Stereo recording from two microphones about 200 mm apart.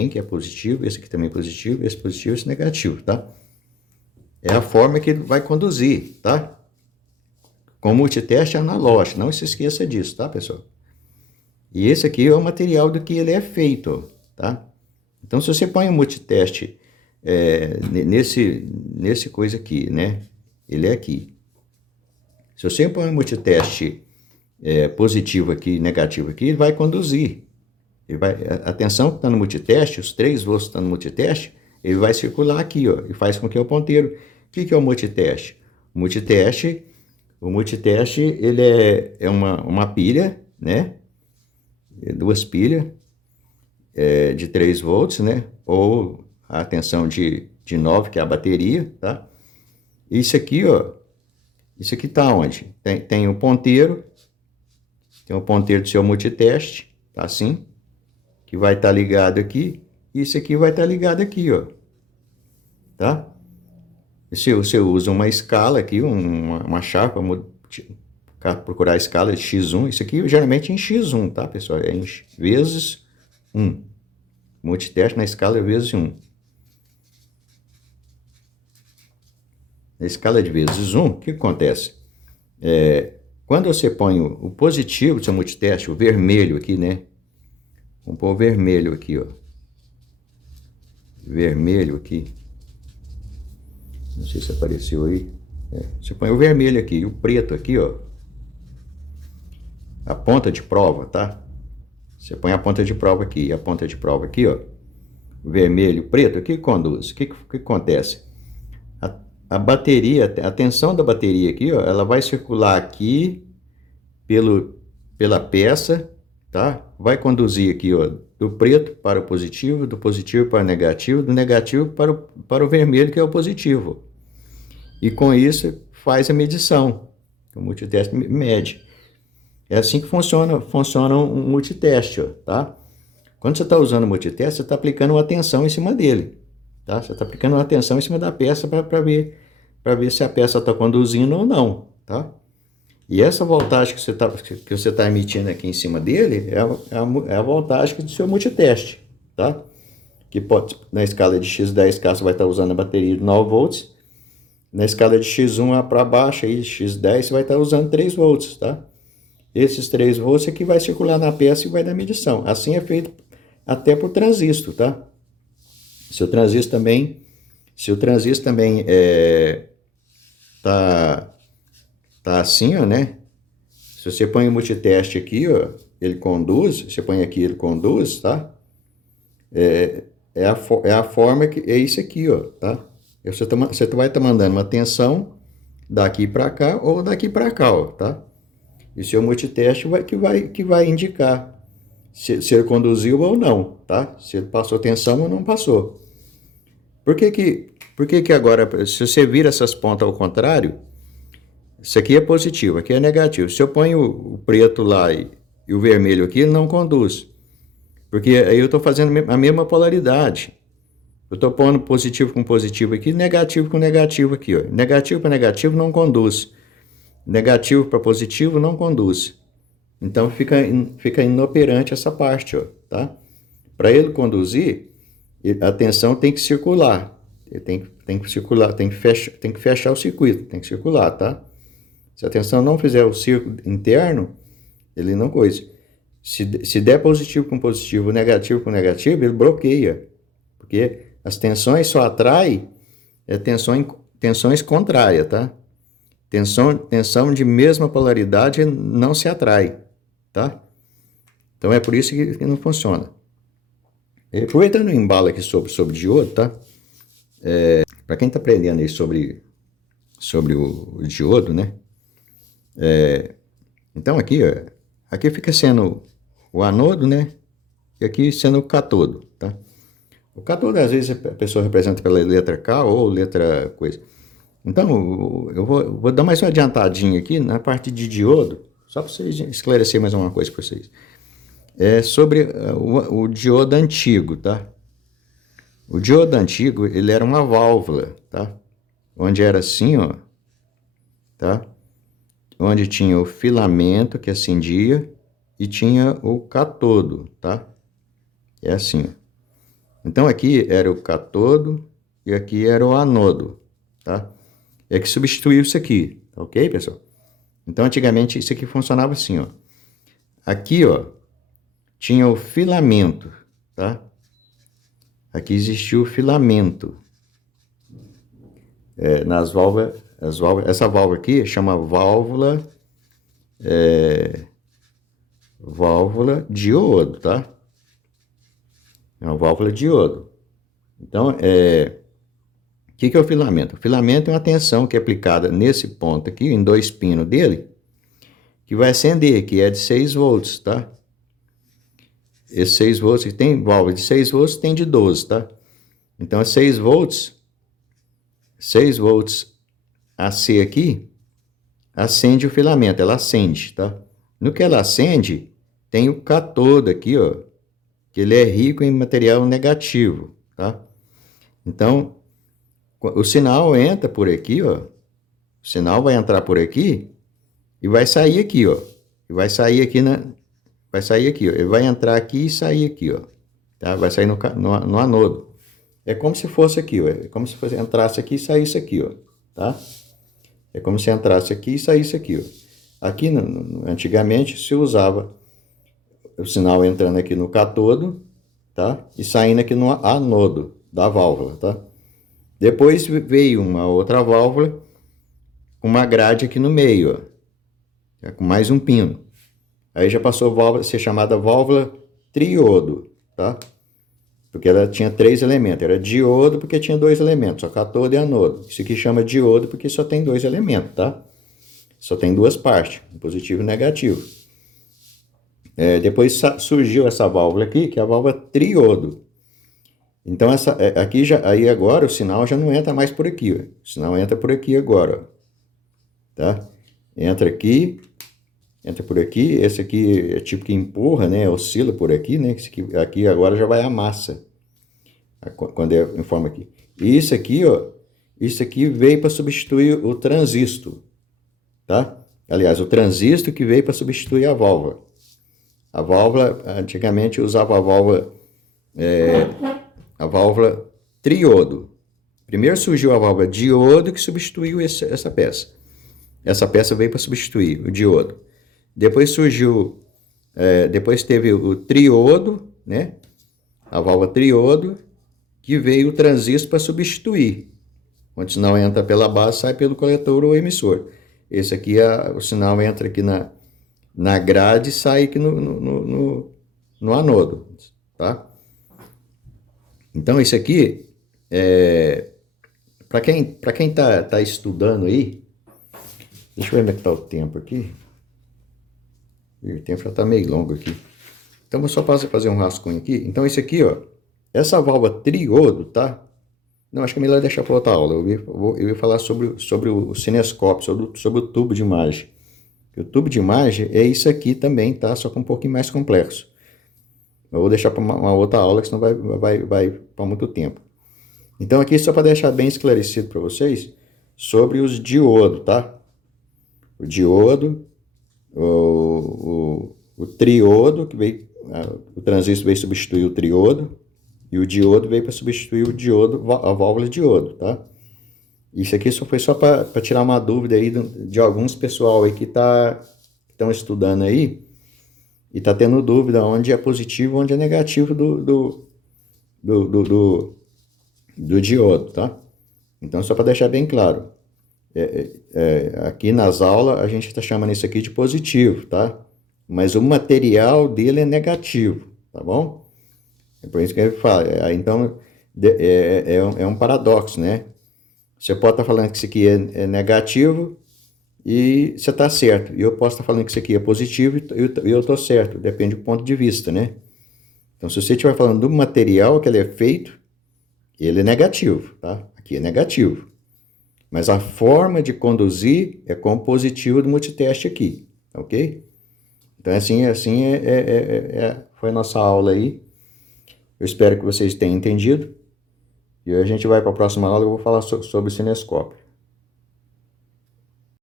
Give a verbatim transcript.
que é positivo, esse aqui também é positivo, esse positivo, esse negativo, tá? É a forma que ele vai conduzir, tá? Com multiteste analógico, não se esqueça disso, tá, pessoal? E esse aqui é o material do que ele é feito, tá? Então, se você põe um multiteste é, nesse, nesse coisa aqui, né? Ele é aqui. Se você põe um multiteste é, positivo aqui e negativo aqui, ele vai conduzir. Ele vai, atenção que está no multiteste, os três volts estão no multiteste, ele vai circular aqui, ó, e faz com que o ponteiro... O que, que é o multiteste? O multiteste, o multiteste ele é, é uma, uma pilha, né? Duas pilhas é, de três volts, né? Ou a tensão de, de nove, que é a bateria, tá? E isso aqui, ó, isso aqui tá onde? Tem, tem o ponteiro, tem o ponteiro do seu multiteste, tá assim, que vai estar tá ligado aqui, e isso aqui vai estar tá ligado aqui, ó, tá? E se você usa uma escala aqui, uma, uma chave para procurar a escala de xis um, isso aqui geralmente é em xis um, tá, pessoal? É em vezes um. Multiteste na escala é vezes um. Na escala de vezes um, o que acontece? É, quando você põe o, o positivo do seu multiteste, o vermelho aqui, né? Vamos pôr o vermelho aqui, ó. Vermelho aqui. Não sei se apareceu aí. É, você põe o vermelho aqui e o preto aqui, ó. A ponta de prova, tá? Você põe a ponta de prova aqui e a ponta de prova aqui, ó. O vermelho e o preto, o que conduz? O que, que, que acontece? A, a bateria, a tensão da bateria aqui, ó, ela vai circular aqui pelo, pela peça, tá? Vai conduzir aqui, ó, do preto para o positivo, do positivo para o negativo, do negativo para o, para o vermelho, que é o positivo. E com isso faz a medição. O multiteste mede. É assim que funciona, funciona um multiteste, ó, tá? Quando você está usando o multiteste, você está aplicando uma tensão em cima dele, tá? Você está aplicando uma tensão em cima da peça para ver, para ver se a peça está conduzindo ou não, tá? E essa voltagem que você está que você tá emitindo aqui em cima dele é a, é a voltagem do seu multiteste, tá? Que pode, na escala de xis dez K você vai estar usando a bateria de nove volts, na escala de xis um para baixo, aí xis dez você vai estar usando três volts, tá? Esses três volts aqui vai circular na peça e vai dar medição. Assim é feito até para o transistor, tá? Se o transistor também, se o transistor também é, tá, tá assim, ó, né? Se você põe o multiteste aqui, ó, ele conduz, você põe aqui, ele conduz, tá? É, é, a, é a forma que, é isso aqui, ó, tá? Você, tá, você vai estar tá mandando uma tensão daqui para cá ou daqui para cá, ó, tá? E o seu multiteste vai, que, vai, que vai indicar se, se ele conduziu ou não, tá? Se ele passou tensão ou não passou. Por que que, por que que agora, se você vira essas pontas ao contrário, isso aqui é positivo, aqui é negativo. Se eu ponho o, o preto lá e, e o vermelho aqui, ele não conduz. Porque aí eu estou fazendo a mesma polaridade. Eu estou pondo positivo com positivo aqui, negativo com negativo aqui, ó. Negativo para negativo não conduz. Negativo para positivo não conduz. Então fica, fica inoperante essa parte, ó, tá? Para ele conduzir, a tensão tem que circular. Ele tem, tem que circular, tem que, fechar, tem que fechar o circuito, tem que circular, tá? Se a tensão não fizer o círculo interno, ele não coisa. Se, se der positivo com positivo, negativo com negativo, ele bloqueia. Porque as tensões só atraem é, tensões, tensões contrárias, tá? Tensão, tensão de mesma polaridade não se atrai, tá? Então é por isso que, que não funciona. E aproveitando o embalo aqui sobre, sobre diodo, tá? É, para quem está aprendendo aí sobre, sobre o, o diodo, né? É, então aqui, ó, aqui fica sendo o anodo, né? E aqui sendo o catodo, tá? O catodo, às vezes, a pessoa representa pela letra K ou letra coisa. Então, eu vou, eu vou dar mais uma adiantadinha aqui na parte de diodo, só para vocês esclarecer mais uma coisa para vocês. É sobre o, o diodo antigo, tá? O diodo antigo, ele era uma válvula, tá? Onde era assim, ó, tá? Onde tinha o filamento que acendia e tinha o catodo, tá? É assim. Então, aqui era o cátodo e aqui era o anodo, tá? É que substituiu isso aqui, ok, pessoal? Então, antigamente, isso aqui funcionava assim, ó. Aqui, ó, tinha o filamento, tá? Aqui existiu o filamento. É, nas válvulas, as válvulas, essa válvula aqui chama válvula, é, válvula diodo, tá? É uma válvula diodo. Então, é, o que, que é o filamento? O filamento é uma tensão que é aplicada nesse ponto aqui, em dois pinos dele, que vai acender, que é de seis volts, tá? Esse seis volts, que tem válvula de seis volts, tem de doze, tá? Então, é seis volts, seis volts A C aqui, acende o filamento, ela acende, tá? No que ela acende, tem o cátodo aqui, ó, que ele é rico em material negativo, tá? Então, o sinal entra por aqui, ó, o sinal vai entrar por aqui e vai sair aqui, ó, e vai sair aqui na, vai sair aqui, ó, ele vai entrar aqui e sair aqui, ó, tá? Vai sair no, no, no anodo. É como se fosse aqui, ó, é como se fosse, entrasse aqui e saísse aqui, ó, tá? É como se entrasse aqui e saísse aqui, ó. Aqui, no, no, antigamente, se usava o sinal entrando aqui no cátodo, tá? E saindo aqui no anodo da válvula, tá? Depois veio uma outra válvula com uma grade aqui no meio, ó, com mais um pino. Aí já passou a válvula, ser chamada válvula triodo, tá? Porque ela tinha três elementos. Era diodo porque tinha dois elementos, só cátodo e anodo. Isso aqui chama diodo porque só tem dois elementos, tá? Só tem duas partes, positivo e negativo. É, depois surgiu essa válvula aqui, que é a válvula triodo. Então, essa, aqui já, aí agora o sinal já não entra mais por aqui, ó. O sinal entra por aqui agora, ó. Tá? Entra aqui, entra por aqui. Esse aqui é tipo que empurra, né? Oscila por aqui, né? Esse aqui, aqui agora já vai a massa, quando é em forma aqui. E isso aqui, ó, isso aqui veio para substituir o transistor, tá? Aliás, o transistor que veio para substituir a válvula. A válvula, antigamente usava a válvula, é, a válvula triodo. Primeiro surgiu a válvula diodo que substituiu esse, essa peça. Essa peça veio para substituir o diodo. Depois surgiu, é, depois teve o triodo, né? A válvula triodo, que veio o transistor para substituir. Quando o sinal entra pela base, sai pelo coletor ou emissor. Esse aqui, é, o sinal entra aqui na, na grade e sai aqui no, no, no, no anodo, tá? Então, isso aqui, é, para quem para quem tá, tá estudando aí, deixa eu ver como é que tá o tempo aqui. O tempo já tá meio longo aqui. Então, vou só fazer um rascunho aqui. Então, isso aqui, ó, essa válvula triodo, tá? Não, acho que é melhor deixar para outra aula. Eu ia, eu ia falar sobre, sobre o cinescópio, sobre, sobre o tubo de imagem. O tubo de imagem é isso aqui também, tá? Só que um pouquinho mais complexo. Eu vou deixar para uma, uma outra aula, que senão vai, vai, vai para muito tempo. Então, aqui só para deixar bem esclarecido para vocês sobre os diodos, tá? O diodo, o, o, o triodo, que veio, o transistor veio substituir o triodo, e o diodo veio para substituir o diodo, a válvula diodo, tá? Isso aqui só foi só para tirar uma dúvida aí de, de alguns pessoal aí que tá, estão estudando aí e tá tendo dúvida onde é positivo, onde é negativo do, do, do, do, do, do diodo, tá? Então, só para deixar bem claro, é, é, aqui nas aulas a gente está chamando isso aqui de positivo, tá? Mas o material dele é negativo, tá bom? É por isso que ele fala. Então, é, é, é um paradoxo, né? Você pode estar falando que isso aqui é, é negativo e você está certo. E eu posso estar falando que isso aqui é positivo e eu estou certo. Depende do ponto de vista, né? Então, se você estiver falando do material que ele é feito, ele é negativo, tá? Aqui é negativo. Mas a forma de conduzir é com o positivo do multiteste aqui, ok? Então, assim, assim é, é, é, é, foi a nossa aula aí. Eu espero que vocês tenham entendido. E a gente vai para a próxima aula e eu vou falar so- sobre o cinescópio.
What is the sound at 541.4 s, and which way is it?
Speech, 40° left (ahead or behind).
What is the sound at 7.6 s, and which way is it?
Speech, 45° left (ahead or behind).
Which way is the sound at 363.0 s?
45° left (ahead or behind).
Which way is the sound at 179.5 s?
40° left (ahead or behind).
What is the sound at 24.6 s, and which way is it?
Speech, 40° left (ahead or behind).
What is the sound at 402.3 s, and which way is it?
Speech, 40° left (ahead or behind).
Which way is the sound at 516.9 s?
35° left (ahead or behind).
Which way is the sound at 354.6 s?
45° left (ahead or behind).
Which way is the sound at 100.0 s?
40° left (ahead or behind).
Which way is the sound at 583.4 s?
35° left (ahead or behind).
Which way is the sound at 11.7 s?
40° left (ahead or behind).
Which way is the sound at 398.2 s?
45° left (ahead or behind).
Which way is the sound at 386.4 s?
35° left (ahead or behind).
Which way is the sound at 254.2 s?
25° left (ahead or behind).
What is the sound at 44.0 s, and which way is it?
Speech, 40° left (ahead or behind).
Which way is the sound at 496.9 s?
45° left (ahead or behind).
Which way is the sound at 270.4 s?
45° left (ahead or behind).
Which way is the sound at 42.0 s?
40° left (ahead or behind).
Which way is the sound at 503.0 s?
40° left (ahead or behind).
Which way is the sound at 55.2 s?
45° left (ahead or behind).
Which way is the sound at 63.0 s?
35° left (ahead or behind).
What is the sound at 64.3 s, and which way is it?
Speech, 40° left (ahead or behind).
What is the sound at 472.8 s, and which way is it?
Speech, 45° left (ahead or behind).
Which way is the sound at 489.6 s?
40° left (ahead or behind).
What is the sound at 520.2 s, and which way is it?
Speech, 35° left (ahead or behind).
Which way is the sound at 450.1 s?
45° left (ahead or behind).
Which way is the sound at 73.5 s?
40° left (ahead or behind).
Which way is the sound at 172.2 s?
45° left (ahead or behind).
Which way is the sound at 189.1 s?
40° left (ahead or behind).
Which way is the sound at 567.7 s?
40° left (ahead or behind).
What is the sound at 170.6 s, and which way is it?
Speech, 45° left (ahead or behind).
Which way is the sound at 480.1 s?
50° left (ahead or behind).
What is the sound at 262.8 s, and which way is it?
Speech, 50° left (ahead or behind).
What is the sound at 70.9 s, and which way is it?
Speech, 40° left (ahead or behind).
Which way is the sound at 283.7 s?
50° left (ahead or behind).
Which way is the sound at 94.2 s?
20° left (ahead or behind).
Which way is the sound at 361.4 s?
45° left (ahead or behind).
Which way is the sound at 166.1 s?
25° left (ahead or behind).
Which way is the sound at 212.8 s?
50° left (ahead or behind).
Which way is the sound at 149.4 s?
35° left (ahead or behind).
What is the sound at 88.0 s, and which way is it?
Speech, 50° left (ahead or behind).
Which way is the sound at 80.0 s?
40° left (ahead or behind).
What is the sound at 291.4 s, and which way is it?
Speech, 45° left (ahead or behind).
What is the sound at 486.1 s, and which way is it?
Speech, 45° left (ahead or behind).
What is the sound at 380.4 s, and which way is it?
Speech, 35° left (ahead or behind).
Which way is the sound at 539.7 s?
40° left (ahead or behind).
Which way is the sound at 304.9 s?
45° left (ahead or behind).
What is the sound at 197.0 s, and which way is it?
Speech, 45° left (ahead or behind).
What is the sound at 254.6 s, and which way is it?
Speech, 45° left (ahead or behind).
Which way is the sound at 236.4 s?
45° left (ahead or behind).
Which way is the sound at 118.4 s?
40° left (ahead or behind).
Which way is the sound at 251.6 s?
50° left (ahead or behind).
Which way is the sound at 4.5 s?
45° left (ahead or behind).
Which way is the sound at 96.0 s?
40° left (ahead or behind).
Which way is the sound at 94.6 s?
20° left (ahead or behind).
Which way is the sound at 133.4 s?
35° left (ahead or behind).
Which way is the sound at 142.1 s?
35° left (ahead or behind).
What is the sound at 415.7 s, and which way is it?
Speech, 40° left (ahead or behind).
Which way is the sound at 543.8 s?
40° left (ahead or behind).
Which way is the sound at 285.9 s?
50° left (ahead or behind).